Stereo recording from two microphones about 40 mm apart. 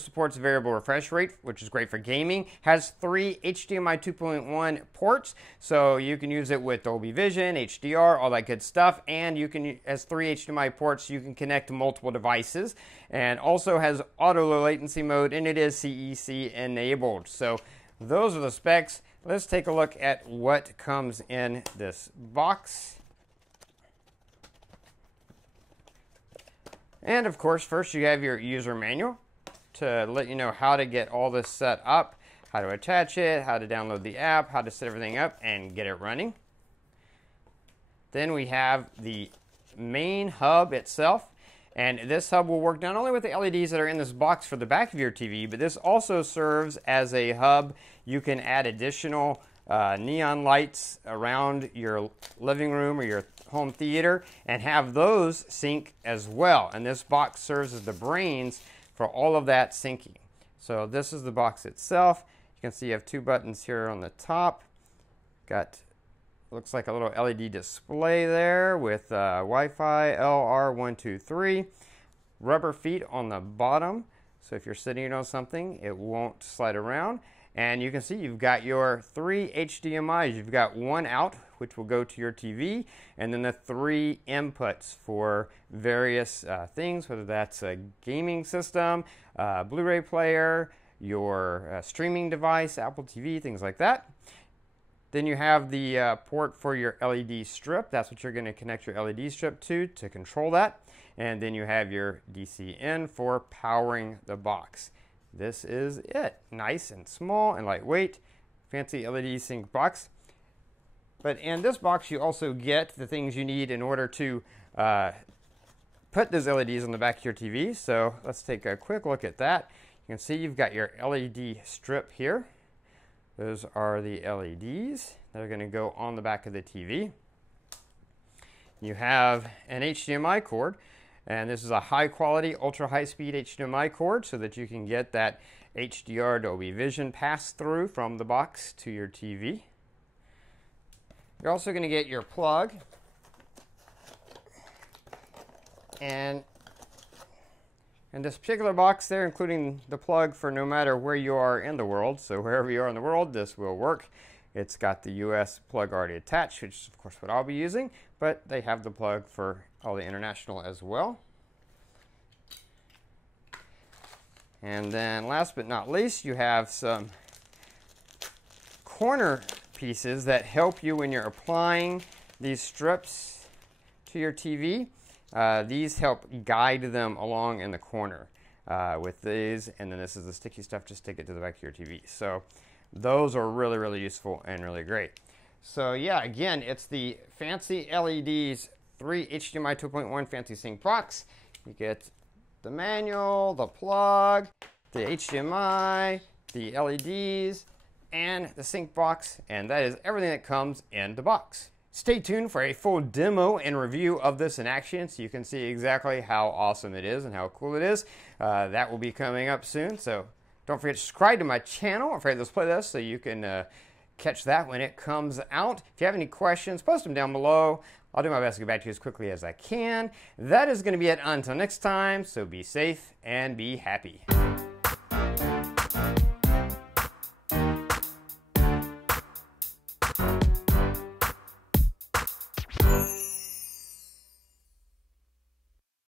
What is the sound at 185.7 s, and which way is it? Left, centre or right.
Speech, left.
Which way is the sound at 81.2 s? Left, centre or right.
Right.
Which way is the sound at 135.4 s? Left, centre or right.
Centre.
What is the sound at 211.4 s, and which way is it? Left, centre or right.
Speech, centre.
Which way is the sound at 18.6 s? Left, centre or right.
Centre.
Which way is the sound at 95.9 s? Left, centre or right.
Centre.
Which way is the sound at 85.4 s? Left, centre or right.
Centre.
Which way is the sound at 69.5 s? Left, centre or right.
Centre.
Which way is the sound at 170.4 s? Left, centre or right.
Centre.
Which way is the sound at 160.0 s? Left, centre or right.
Centre.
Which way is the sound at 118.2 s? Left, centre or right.
Centre.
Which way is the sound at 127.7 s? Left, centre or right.
Left.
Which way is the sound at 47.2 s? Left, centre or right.
Centre.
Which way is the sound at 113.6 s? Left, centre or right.
Centre.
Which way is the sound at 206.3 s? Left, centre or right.
Right.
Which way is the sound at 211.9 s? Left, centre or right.
Centre.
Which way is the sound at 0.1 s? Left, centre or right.
Centre.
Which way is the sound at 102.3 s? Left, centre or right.
Right.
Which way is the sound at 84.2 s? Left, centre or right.
Centre.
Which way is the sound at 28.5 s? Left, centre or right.
Centre.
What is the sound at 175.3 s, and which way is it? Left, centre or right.
Speech, centre.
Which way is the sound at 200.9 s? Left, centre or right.
Centre.